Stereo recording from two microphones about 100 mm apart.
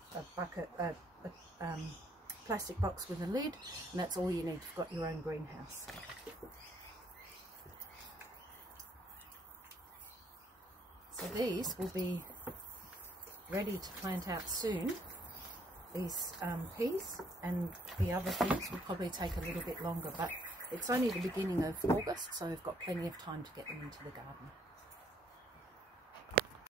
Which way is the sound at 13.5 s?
40° right (ahead or behind).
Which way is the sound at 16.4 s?
25° right (ahead or behind).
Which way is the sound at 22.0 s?
40° right (ahead or behind).